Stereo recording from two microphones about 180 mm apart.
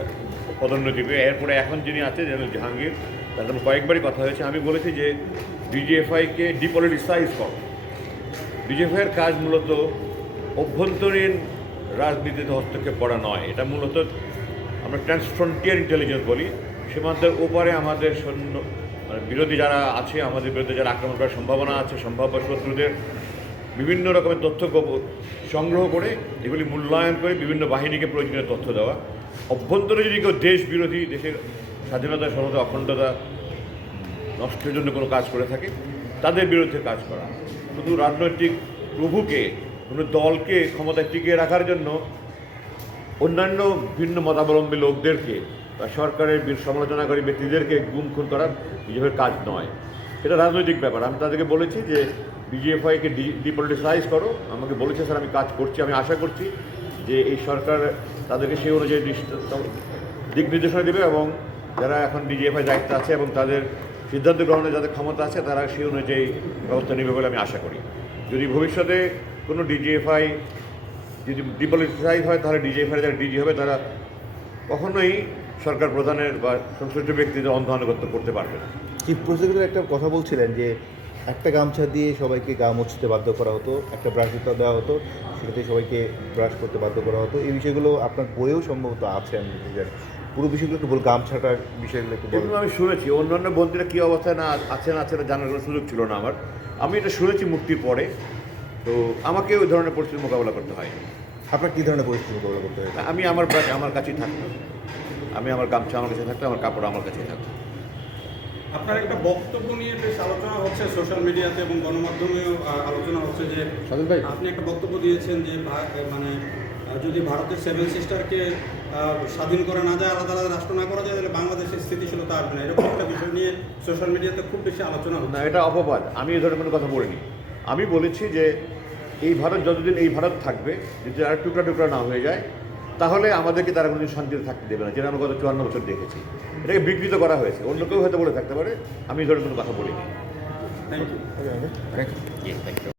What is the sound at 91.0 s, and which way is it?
A man's voice, 20° right (ahead or behind).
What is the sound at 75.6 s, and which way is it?
A man's voice, centre (ahead or behind).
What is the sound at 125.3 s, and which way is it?
A man's voice, 5° left (ahead or behind).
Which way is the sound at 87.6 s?
35° right (ahead or behind).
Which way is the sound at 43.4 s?
5° left (ahead or behind).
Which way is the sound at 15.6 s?
5° left (ahead or behind).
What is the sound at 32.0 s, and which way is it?
A man's voice, 10° left (ahead or behind).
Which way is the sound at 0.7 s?
5° left (ahead or behind).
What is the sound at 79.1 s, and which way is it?
A man's voice, 35° right (ahead or behind).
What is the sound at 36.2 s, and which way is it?
A man's voice, 5° left (ahead or behind).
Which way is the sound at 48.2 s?
5° left (ahead or behind).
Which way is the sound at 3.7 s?
5° left (ahead or behind).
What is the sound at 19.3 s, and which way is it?
A man's voice, 5° left (ahead or behind).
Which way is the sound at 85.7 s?
40° right (ahead or behind).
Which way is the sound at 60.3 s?
5° left (ahead or behind).